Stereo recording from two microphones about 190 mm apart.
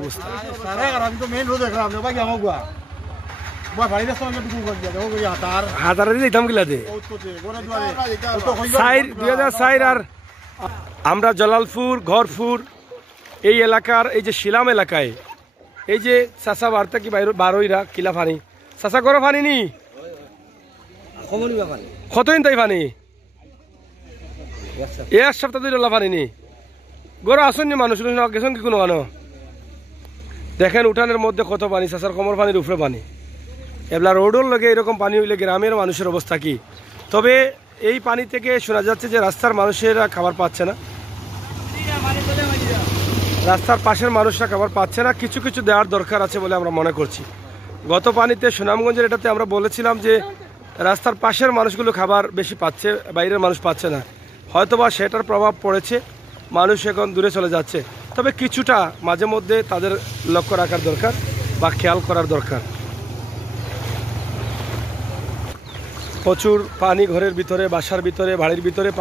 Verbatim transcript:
আমি তো main road দেখলাম ভাই আমার গুয়া মই ভাড়ি রাস্তা আমি টুকু করে দিয়া দেখো হাতার হাতারে দিতাম কিলাতে সাইর দুই হাজার সাইর আর আমরা জলালপুর ঘরপুর এই এলাকার এই যে শিলাম এলাকায় এই যে চাচা বার্তা কি বারোইরা কিলা পানি চাচা করে পানি নি কতদিন তাই পানি এক সপ্তাহ দুই ডলা পানি নি গড় আসেননি মানুষ গেছেন কি কোনো গানো দেখেন উঠানের মধ্যে কত পানি চাচার কোমর পানির উপরে পানি এবার রোডের লগে এরকম পানি হইলে গ্রামের মানুষের অবস্থা কি তবে এই পানি থেকে শোনা যাচ্ছে যে রাস্তার মানুষেরা খাবার পাচ্ছে না রাস্তার পাশের মানুষরা খাবার পাচ্ছে না কিছু কিছু দেওয়ার দরকার আছে বলে আমরা মনে করছি গত পানিতে সুনামগঞ্জের এটাতে আমরা বলেছিলাম যে রাস্তার পাশের মানুষগুলো খাবার বেশি পাচ্ছে বাইরের মানুষ পাচ্ছে না হয়তোবা সেটার প্রভাব পড়েছে মানুষ এখন দূরে চলে যাচ্ছে তবে কিছুটা মাঝে মধ্যে তাদের লক্ষ্য রাখার দরকার বা খেয়াল করার দরকার প্রচুর পানি ঘরের ভিতরে বাসার ভিতরে বাড়ির ভিতরে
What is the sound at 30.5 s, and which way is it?
A man's voice, 5° left (ahead or behind).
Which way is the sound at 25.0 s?
5° left (ahead or behind).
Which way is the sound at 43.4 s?
10° left (ahead or behind).